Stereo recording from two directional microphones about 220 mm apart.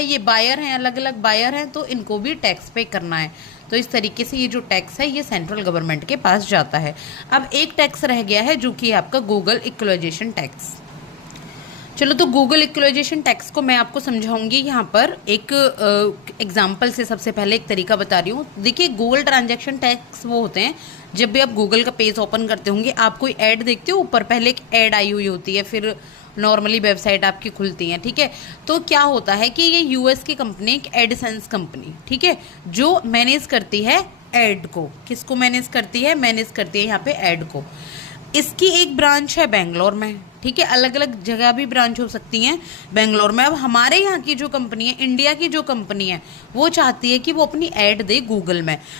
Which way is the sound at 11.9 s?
35° left (ahead or behind).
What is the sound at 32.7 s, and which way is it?
A woman's voice, 40° left (ahead or behind).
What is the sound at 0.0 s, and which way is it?
A woman's voice, 45° left (ahead or behind).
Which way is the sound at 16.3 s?
45° left (ahead or behind).